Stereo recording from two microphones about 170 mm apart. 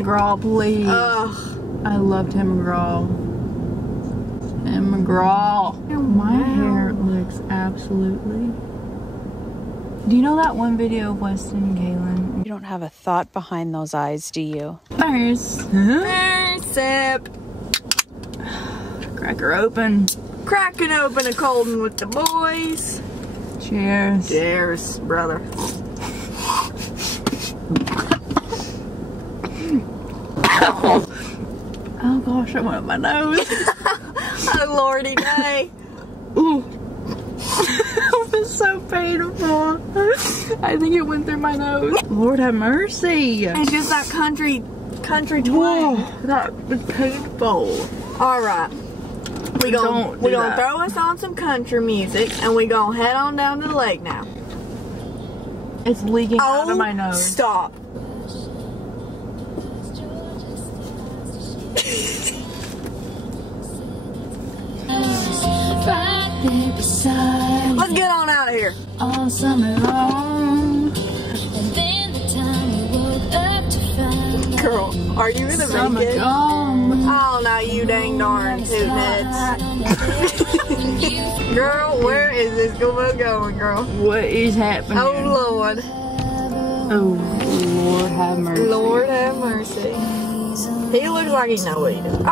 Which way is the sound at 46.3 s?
10° right (ahead or behind).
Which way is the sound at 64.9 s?
30° right (ahead or behind).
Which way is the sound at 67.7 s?
20° left (ahead or behind).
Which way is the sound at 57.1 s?
15° left (ahead or behind).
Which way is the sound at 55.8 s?
Centre (ahead or behind).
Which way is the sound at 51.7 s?
15° left (ahead or behind).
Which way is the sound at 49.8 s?
5° right (ahead or behind).